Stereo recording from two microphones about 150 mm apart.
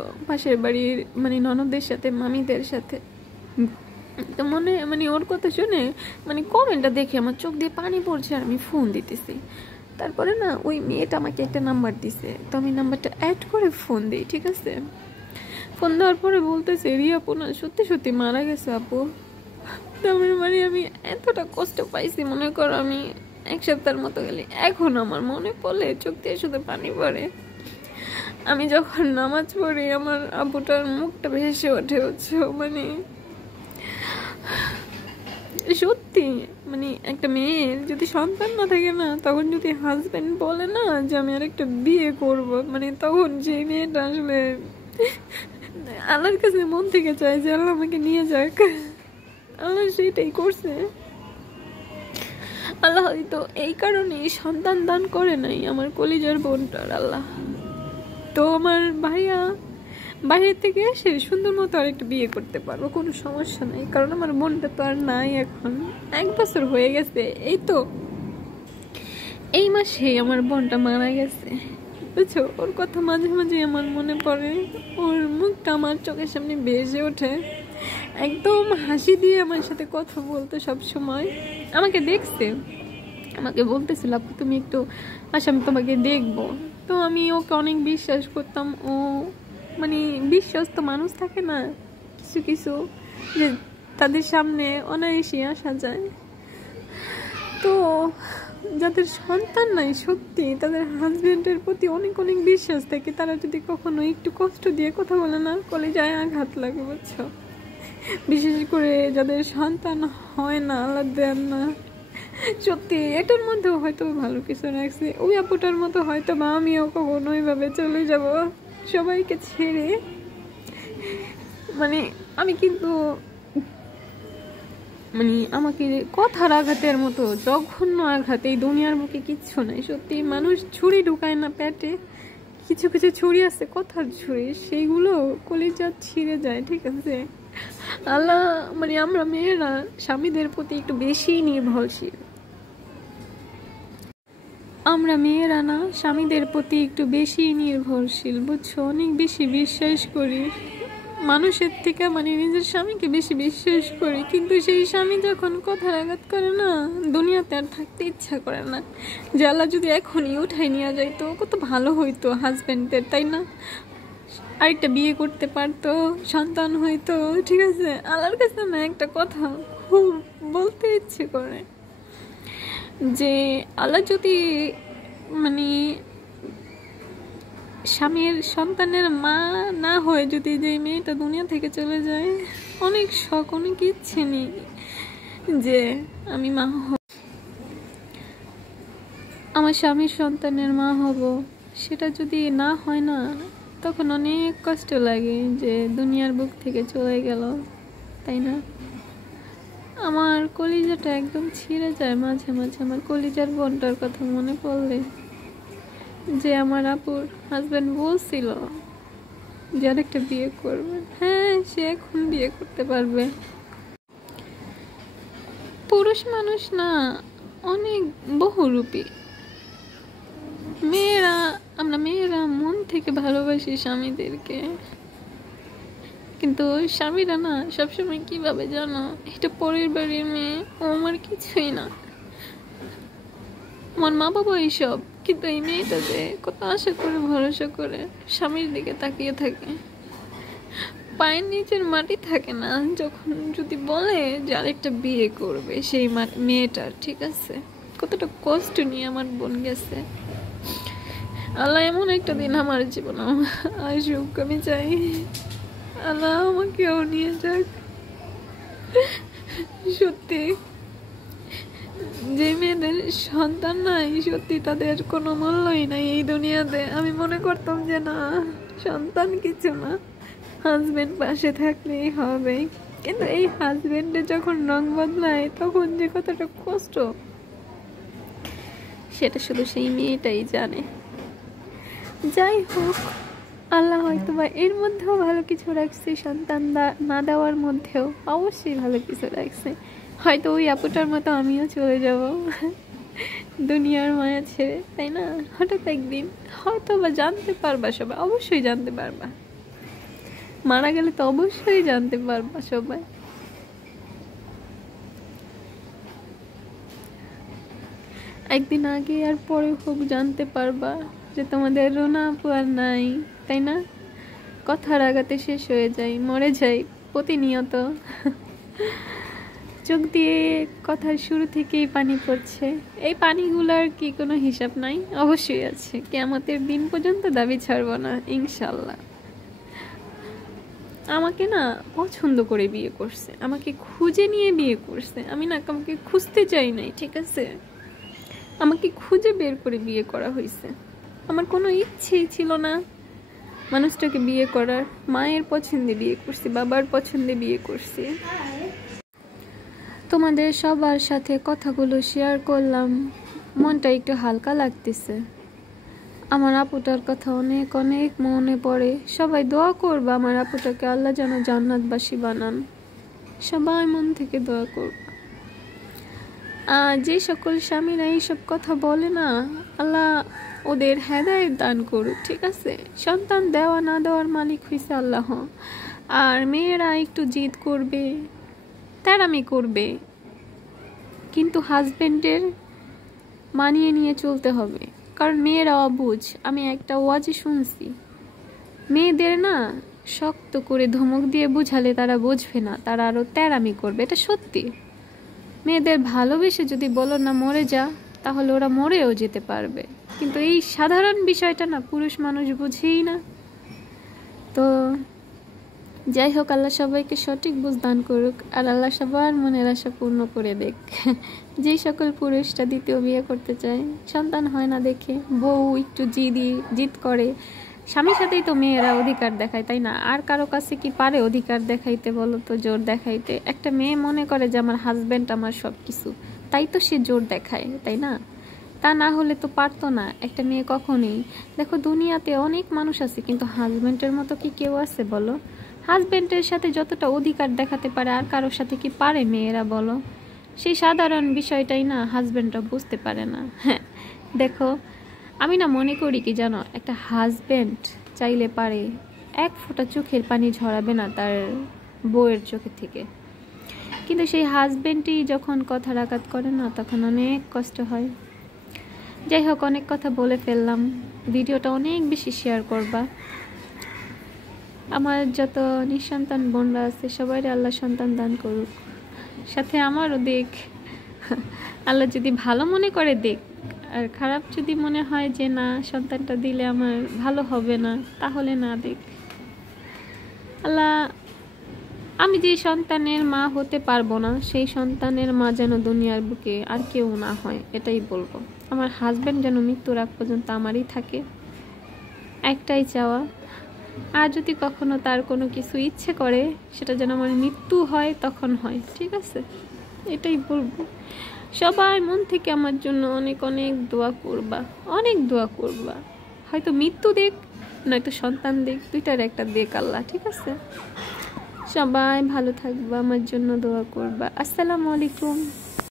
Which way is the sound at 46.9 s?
15° left (ahead or behind).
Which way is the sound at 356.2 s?
15° left (ahead or behind).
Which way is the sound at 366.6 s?
15° left (ahead or behind).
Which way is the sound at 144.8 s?
15° left (ahead or behind).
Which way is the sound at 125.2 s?
15° left (ahead or behind).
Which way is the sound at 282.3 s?
15° left (ahead or behind).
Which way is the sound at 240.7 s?
5° left (ahead or behind).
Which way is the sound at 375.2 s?
15° left (ahead or behind).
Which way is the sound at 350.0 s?
15° left (ahead or behind).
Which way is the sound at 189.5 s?
10° left (ahead or behind).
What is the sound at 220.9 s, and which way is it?
Speech, 5° left (ahead or behind).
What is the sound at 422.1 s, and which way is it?
A woman's voice, 15° left (ahead or behind).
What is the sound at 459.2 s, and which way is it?
A woman's voice, 10° left (ahead or behind).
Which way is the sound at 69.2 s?
10° left (ahead or behind).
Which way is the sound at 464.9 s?
5° left (ahead or behind).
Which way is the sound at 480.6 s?
5° left (ahead or behind).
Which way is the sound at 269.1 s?
15° left (ahead or behind).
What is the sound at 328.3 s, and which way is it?
A woman's voice, 10° left (ahead or behind).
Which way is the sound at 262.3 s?
10° left (ahead or behind).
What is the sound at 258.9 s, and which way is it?
Whimper, 10° left (ahead or behind).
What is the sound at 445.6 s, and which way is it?
A woman's voice, 5° left (ahead or behind).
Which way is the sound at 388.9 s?
15° left (ahead or behind).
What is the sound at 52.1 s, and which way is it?
A woman's voice, 15° left (ahead or behind).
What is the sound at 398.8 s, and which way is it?
A woman's voice, 5° left (ahead or behind).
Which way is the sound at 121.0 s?
15° left (ahead or behind).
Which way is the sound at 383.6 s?
15° left (ahead or behind).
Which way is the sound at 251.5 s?
5° left (ahead or behind).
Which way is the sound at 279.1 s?
10° left (ahead or behind).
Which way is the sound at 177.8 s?
10° left (ahead or behind).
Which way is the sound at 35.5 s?
10° left (ahead or behind).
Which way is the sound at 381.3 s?
10° left (ahead or behind).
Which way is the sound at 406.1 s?
15° left (ahead or behind).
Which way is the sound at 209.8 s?
10° left (ahead or behind).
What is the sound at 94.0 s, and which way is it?
A child's voice, 15° left (ahead or behind).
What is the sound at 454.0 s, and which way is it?
A woman's voice, 10° left (ahead or behind).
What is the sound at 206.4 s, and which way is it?
Speech, 10° left (ahead or behind).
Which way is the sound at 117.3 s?
10° left (ahead or behind).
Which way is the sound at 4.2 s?
10° left (ahead or behind).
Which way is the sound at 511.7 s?
15° left (ahead or behind).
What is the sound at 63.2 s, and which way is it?
A woman's voice, 30° left (ahead or behind).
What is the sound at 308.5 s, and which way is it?
Speech, 10° left (ahead or behind).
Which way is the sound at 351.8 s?
15° left (ahead or behind).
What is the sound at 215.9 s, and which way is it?
Speech, 5° left (ahead or behind).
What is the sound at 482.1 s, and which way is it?
A woman's voice, 5° left (ahead or behind).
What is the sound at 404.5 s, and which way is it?
A woman's voice, 15° left (ahead or behind).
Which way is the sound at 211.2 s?
10° left (ahead or behind).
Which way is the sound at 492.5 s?
10° left (ahead or behind).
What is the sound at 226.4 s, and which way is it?
Speech, 5° left (ahead or behind).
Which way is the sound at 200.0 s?
10° left (ahead or behind).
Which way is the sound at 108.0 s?
15° left (ahead or behind).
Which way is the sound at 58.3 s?
15° left (ahead or behind).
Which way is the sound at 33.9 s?
10° left (ahead or behind).